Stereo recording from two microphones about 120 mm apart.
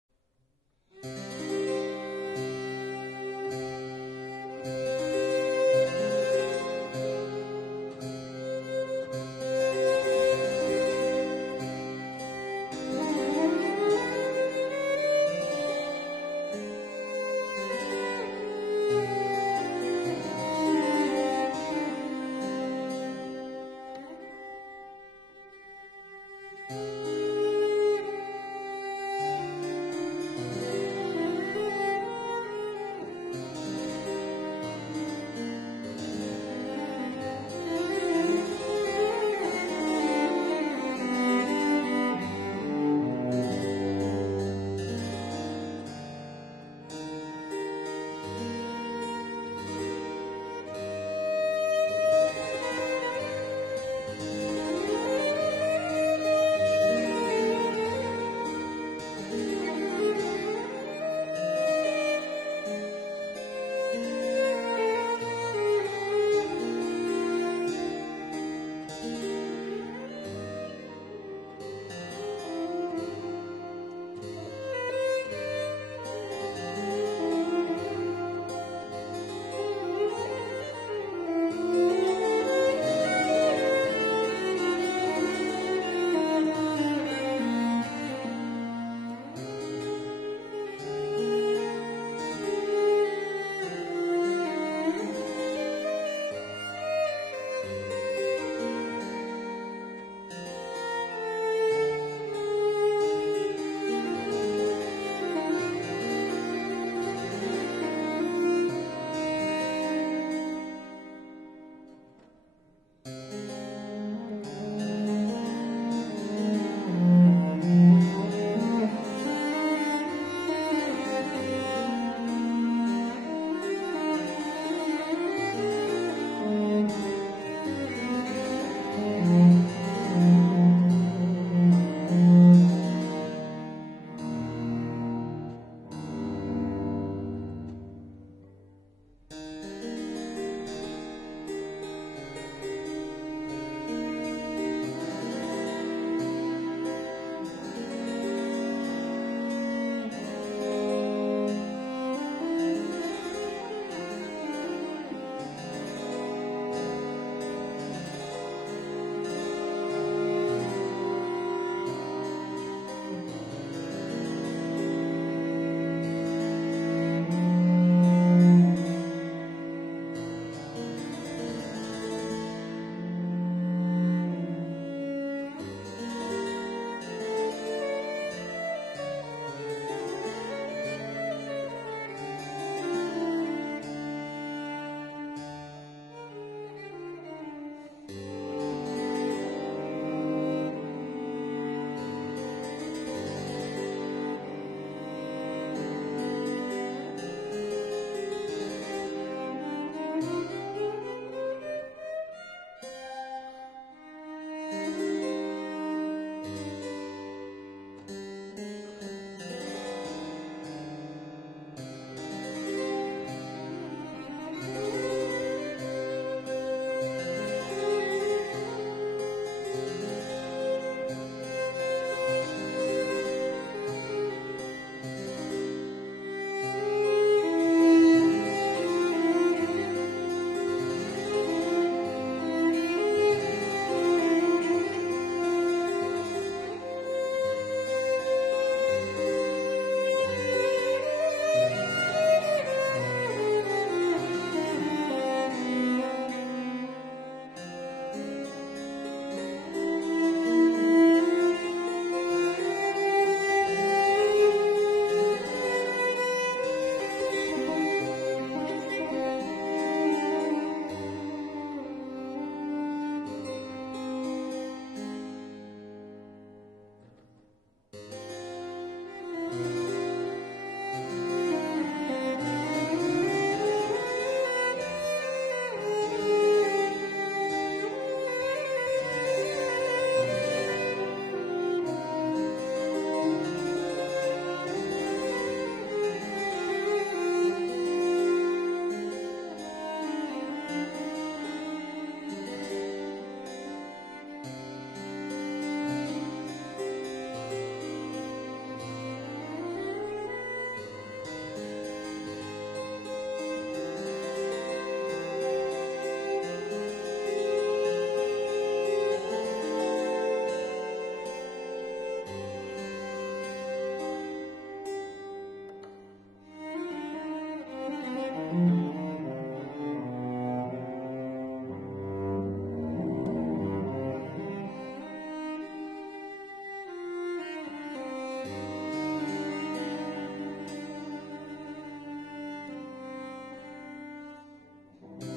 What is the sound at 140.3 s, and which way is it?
Music, 15° right (ahead or behind).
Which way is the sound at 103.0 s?
30° right (ahead or behind).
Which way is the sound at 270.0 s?
35° right (ahead or behind).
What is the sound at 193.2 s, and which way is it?
Harpsichord, 30° right (ahead or behind).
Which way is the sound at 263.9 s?
20° right (ahead or behind).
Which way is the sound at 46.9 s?
30° right (ahead or behind).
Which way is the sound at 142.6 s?
15° right (ahead or behind).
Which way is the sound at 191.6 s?
40° right (ahead or behind).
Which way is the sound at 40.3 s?
45° right (ahead or behind).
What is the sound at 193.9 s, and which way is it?
Music, 45° right (ahead or behind).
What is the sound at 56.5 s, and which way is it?
Music, 30° right (ahead or behind).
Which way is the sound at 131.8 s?
20° right (ahead or behind).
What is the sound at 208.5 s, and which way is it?
Harpsichord, 20° right (ahead or behind).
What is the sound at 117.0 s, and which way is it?
Music, 40° right (ahead or behind).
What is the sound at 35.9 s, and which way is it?
Harpsichord, 25° right (ahead or behind).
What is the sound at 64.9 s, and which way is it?
Music, 45° right (ahead or behind).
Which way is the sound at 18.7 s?
40° right (ahead or behind).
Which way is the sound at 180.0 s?
20° right (ahead or behind).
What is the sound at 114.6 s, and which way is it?
Music, 30° right (ahead or behind).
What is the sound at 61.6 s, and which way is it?
Music, 20° right (ahead or behind).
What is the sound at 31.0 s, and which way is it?
Music, 45° right (ahead or behind).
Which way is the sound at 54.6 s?
45° right (ahead or behind).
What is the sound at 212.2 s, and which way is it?
Music, 25° right (ahead or behind).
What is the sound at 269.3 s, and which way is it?
Harpsichord, 40° right (ahead or behind).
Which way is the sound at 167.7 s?
45° right (ahead or behind).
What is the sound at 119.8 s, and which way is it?
Music, 40° right (ahead or behind).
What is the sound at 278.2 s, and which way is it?
Music, 45° right (ahead or behind).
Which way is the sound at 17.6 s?
20° right (ahead or behind).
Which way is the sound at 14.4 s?
45° right (ahead or behind).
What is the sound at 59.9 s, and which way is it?
Music, 40° right (ahead or behind).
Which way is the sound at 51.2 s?
40° right (ahead or behind).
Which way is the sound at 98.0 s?
15° right (ahead or behind).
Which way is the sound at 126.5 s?
40° right (ahead or behind).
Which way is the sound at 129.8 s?
15° right (ahead or behind).